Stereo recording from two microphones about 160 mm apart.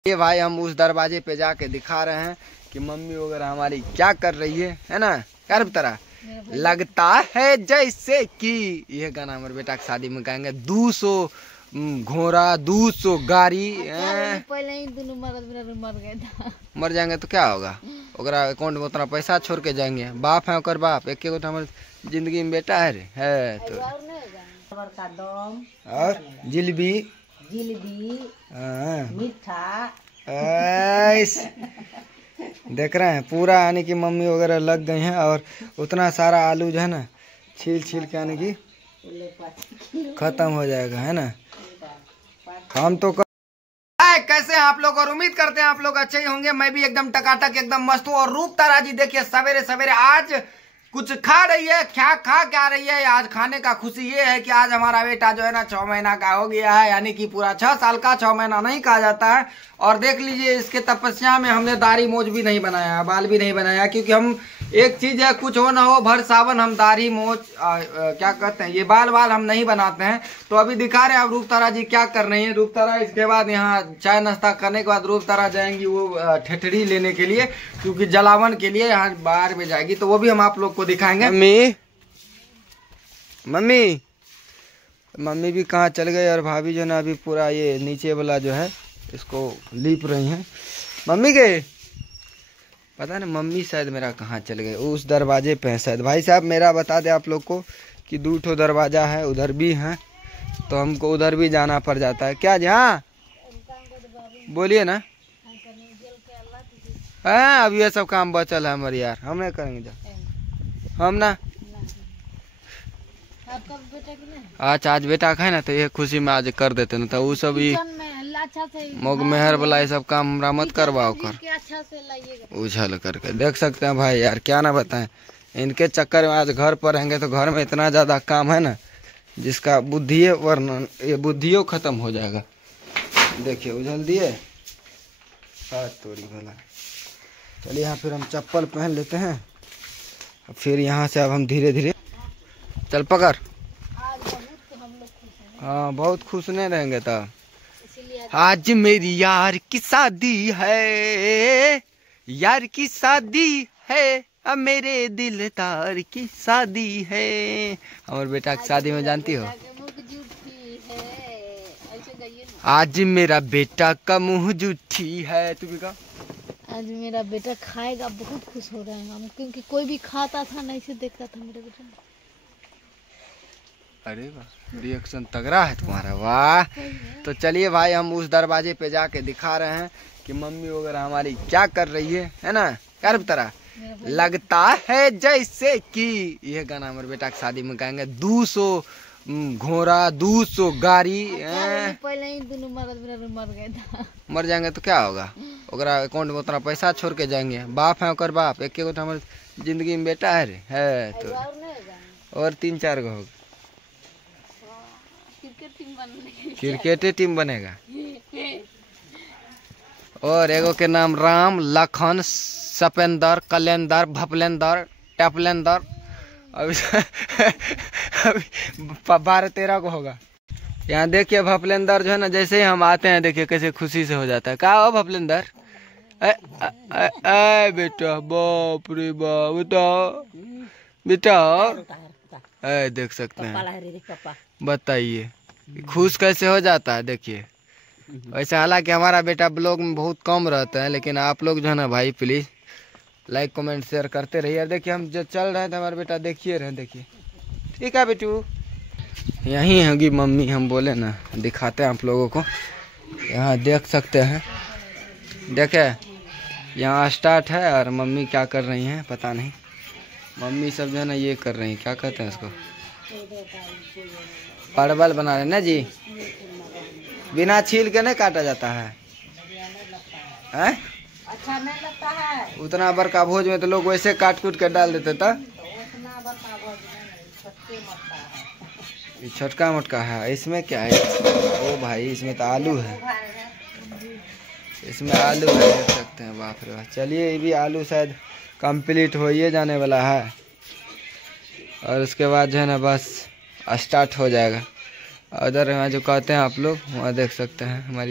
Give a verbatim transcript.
ये भाई हम उस दरवाजे पे जाके दिखा रहे हैं कि मम्मी वगैरह हमारी क्या कर रही है, है ना। कर तरह लगता है जैसे कि यह गाना हमारे बेटा की शादी में गाएंगे। दू सौ घोड़ा दू सौ गाड़ी पहले ही दोनों मर गए था। मर जाएंगे तो क्या होगा, ओकरा अकाउंट में उतना पैसा छोड़ के जाएंगे। बाप है ओकर बाप, एक एक हमारे जिंदगी में बेटा है रे है तो। और जिलेबी जिलेबी मीठा देख रहे हैं पूरा, यानी कि मम्मी वगैरह लग गई हैं। और उतना सारा आलू जो है ना छील छील के यानी कि खत्म हो जाएगा, है ना। हम तो कर... कैसे हैं आप लोग, और उम्मीद करते हैं आप लोग अच्छे ही होंगे। मैं भी एकदम टकाटक एकदम मस्त हूँ। और रूप तारा जी देखिए सवेरे सवेरे आज कुछ खा रही है, क्या खा क्या रही है। आज खाने का खुशी ये है कि आज हमारा बेटा जो है ना छह महीना का हो गया है, यानी कि पूरा छह साल का, छह महीना नहीं कहा जाता है। और देख लीजिए इसके तपस्या में हमने दाढ़ी मोछ भी नहीं बनाया, बाल भी नहीं बनाया, क्योंकि हम एक चीज है कुछ हो ना हो भर सावन हम दाढ़ी मोछ क्या कहते हैं ये बाल बाल हम नहीं बनाते हैं। तो अभी दिखा रहे हैं आप रूप तारा जी क्या कर रही है। रूप तारा इसके बाद यहाँ चाय नाश्ता करने के बाद रूप तारा जाएंगी वो ठेठड़ी लेने के लिए, क्योंकि जलावन के लिए यहाँ बाहर में जाएगी। तो वो भी हम आप लोग को दिखाएंगे। मम्मी मम्मी मम्मी भी कहाँ चल गए, और भाभी जो ना अभी पूरा ये नीचे वाला जो है इसको लीप रही हैं। मम्मी के पता नहीं मम्मी शायद मेरा कहाँ चल गए, उस दरवाजे पे है शायद। भाई साहब मेरा बता दे आप लोग को कि दो ठो दरवाजा है, उधर भी है, तो हमको उधर भी जाना पड़ जाता है। क्या जी हाँ बोलिए ना। हाँ अब ये सब काम बचल है हमारे यार, हम नहीं करेंगे जा हम ना। अच्छा आज बेटा खाए ना तो ये खुशी में आज कर देते ना, तो वो सब ही मोग मेहर वाला ये सब काम हमरा मत करवाओ कर उछल करके। देख सकते हैं भाई यार क्या ना बताएं, इनके चक्कर में आज घर पर रहेंगे तो घर में इतना ज्यादा काम है ना जिसका बुद्धि वर्णन ये बुद्धियों खत्म हो जाएगा। देखिए उछल दिए हाथ तोड़ी भला। चलिए यहाँ फिर हम चप्पल पहन लेते हैं, फिर यहाँ से अब हम धीरे धीरे चल पकड़। हाँ बहुत खुश नहीं रहेंगे तब। आज मेरी यार की शादी है, यार की शादी है, अब मेरे दिलदार की शादी है। हमारे बेटा की शादी में जानती हो आज मेरा बेटा का मुँह जूठी है। तू भी कहा आज मेरा बेटा खाएगा, बहुत खुश हो रहे हैं हम, क्योंकि कोई भी खाता था नहीं से देखता था मेरे बेटा। अरे वाह रिएक्शन तगड़ा है तुम्हारा, वाह। तो चलिए भाई हम उस दरवाजे पे जाके दिखा रहे हैं कि मम्मी वगैरह हमारी क्या कर रही है, है ना। कर तरह लगता है जैसे कि यह गाना हमारे बेटा की शादी में गाएंगे। दू सौ घोड़ा दू सौ गाड़ी पहले ही दोनों मर गए था। मर जाएंगे तो क्या होगा, ओकरा अकाउंट में उतना पैसा छोड़ के जाएंगे। बाप है ओकर बाप, एक एक हमारे जिंदगी में बेटा है रे है तो। और तीन चार गो होगा, क्रिकेट टीम बनेगा। और एगो के नाम राम लखन सपेंदर कलेंदर भपलेंदर टपलेंदर, अभी अभी बारह तेरह को होगा। यहाँ देखिए भपलेंदर जो है ना जैसे ही हम आते हैं देखिए कैसे खुशी से हो जाता है। क्या हो भपलेंदर बेटा, बाप रे बाप बेटा बेटा देख सकते हैं, बताइए खुश कैसे हो जाता है। देखिए वैसे हालांकि हमारा बेटा ब्लॉग में बहुत कम रहता है, लेकिन आप लोग जो है ना भाई प्लीज लाइक कमेंट शेयर करते रहिए। देखिए हम जो चल रहे थे हमारा बेटा देखिए रहे, देखिए ठीक है बेटू यहीं होगी मम्मी, हम बोले ना दिखाते हैं आप लोगों को। यहाँ देख सकते हैं, देखे यहाँ स्टार्ट है और मम्मी क्या कर रही हैं पता नहीं। मम्मी सब जो है ना ये कर रही हैं, क्या कहते हैं इसको, परवल बना रहे ना जी, बिना छील के नहीं काटा जाता है, हैं? अच्छा नहीं लगता है। उतना बड़का भोज में तो लोग वैसे काट कूट के डाल देते था। ये छोटका मोटका है, इसमें क्या है? ओ भाई इसमें तो आलू है, इसमें आलू है देख सकते हैं। बाप रे बाप। चलिए ये भी आलू शायद कंप्लीट हो ही जाने वाला है, और उसके बाद जो है ना बस स्टार्ट हो जाएगा। उधर जो कहते हैं आप लोग वहाँ देख सकते हैं हमारी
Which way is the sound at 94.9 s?
35° left (ahead or behind).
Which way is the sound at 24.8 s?
20° left (ahead or behind).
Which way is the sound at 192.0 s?
40° left (ahead or behind).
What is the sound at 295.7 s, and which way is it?
Speech, centre (ahead or behind).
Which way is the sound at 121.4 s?
90° left.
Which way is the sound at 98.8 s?
30° left (ahead or behind).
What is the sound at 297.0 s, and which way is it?
Speech, centre (ahead or behind).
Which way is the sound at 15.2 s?
40° left (ahead or behind).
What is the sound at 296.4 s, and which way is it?
Speech, 10° right (ahead or behind).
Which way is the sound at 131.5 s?
30° left (ahead or behind).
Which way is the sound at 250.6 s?
20° left (ahead or behind).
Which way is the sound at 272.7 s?
5° right (ahead or behind).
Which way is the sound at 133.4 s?
5° left (ahead or behind).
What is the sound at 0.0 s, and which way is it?
Speech, 5° right (ahead or behind).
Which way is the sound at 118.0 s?
25° left (ahead or behind).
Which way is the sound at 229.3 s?
5° left (ahead or behind).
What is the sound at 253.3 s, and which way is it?
Speech, 30° left (ahead or behind).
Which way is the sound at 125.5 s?
10° left (ahead or behind).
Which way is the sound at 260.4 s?
5° right (ahead or behind).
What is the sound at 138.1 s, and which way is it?
Speech, centre (ahead or behind).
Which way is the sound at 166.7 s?
20° left (ahead or behind).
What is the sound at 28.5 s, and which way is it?
Speech, 10° left (ahead or behind).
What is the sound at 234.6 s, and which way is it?
Speech, 5° left (ahead or behind).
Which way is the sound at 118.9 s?
15° left (ahead or behind).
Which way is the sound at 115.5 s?
15° left (ahead or behind).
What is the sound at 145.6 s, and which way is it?
Speech, 10° right (ahead or behind).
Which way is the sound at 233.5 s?
45° left (ahead or behind).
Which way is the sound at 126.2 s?
30° left (ahead or behind).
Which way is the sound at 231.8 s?
35° left (ahead or behind).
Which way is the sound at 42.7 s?
Centre (ahead or behind).